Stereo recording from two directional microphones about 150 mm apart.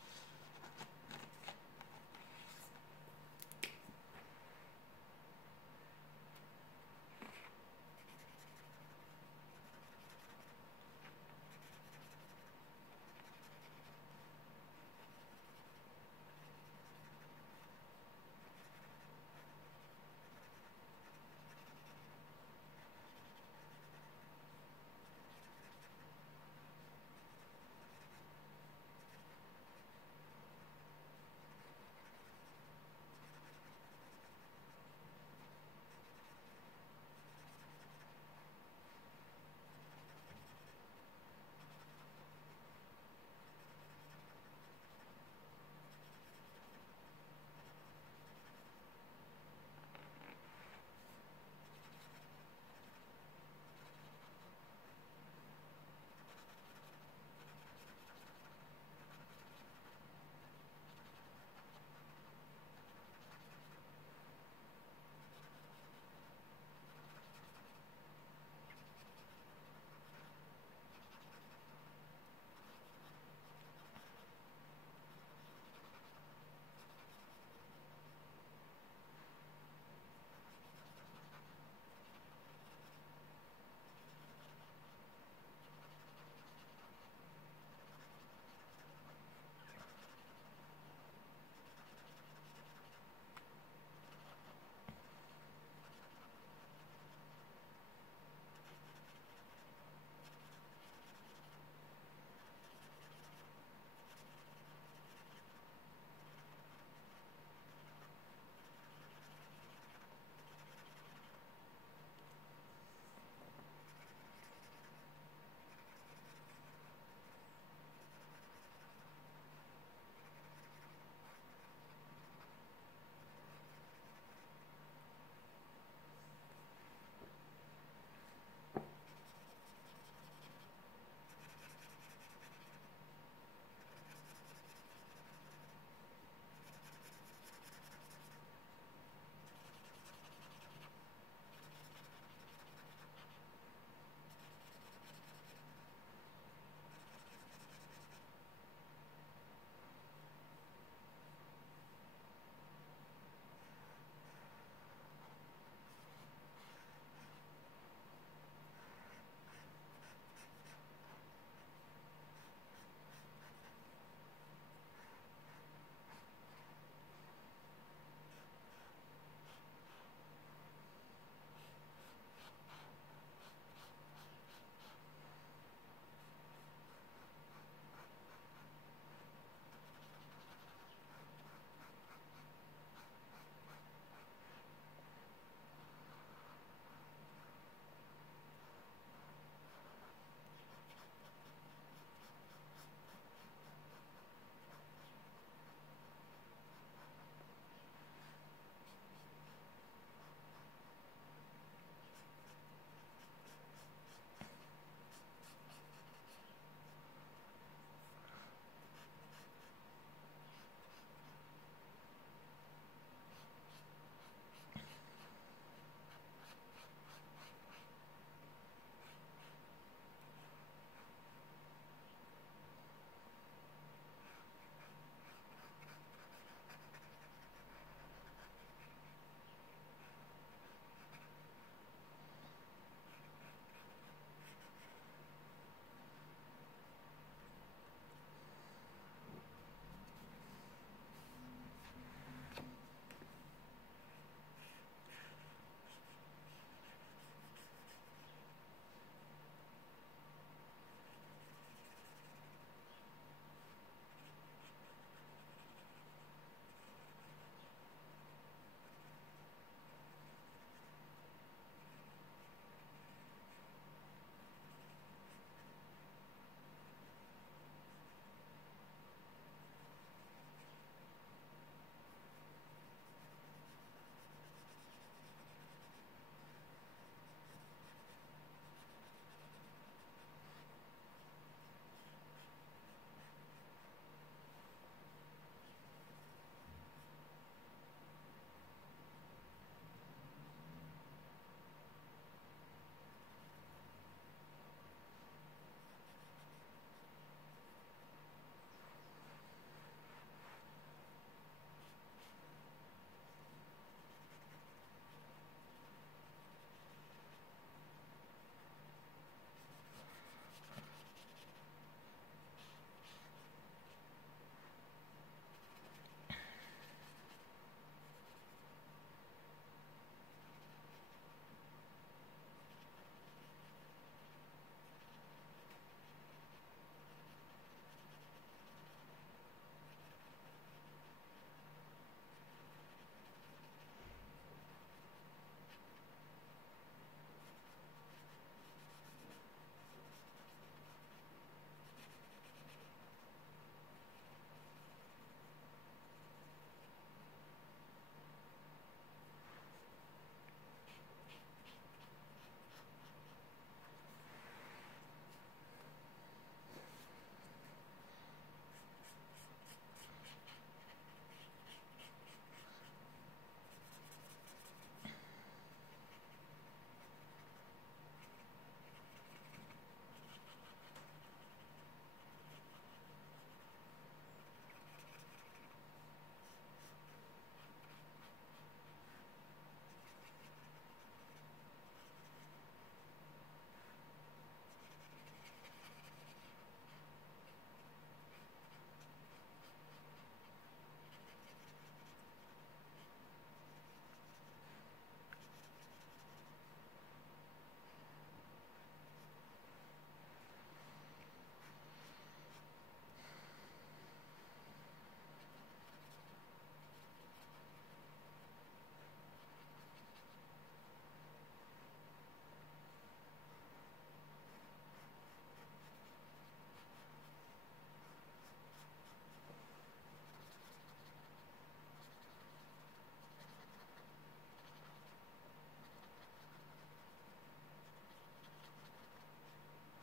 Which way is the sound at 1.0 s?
20° left (ahead or behind).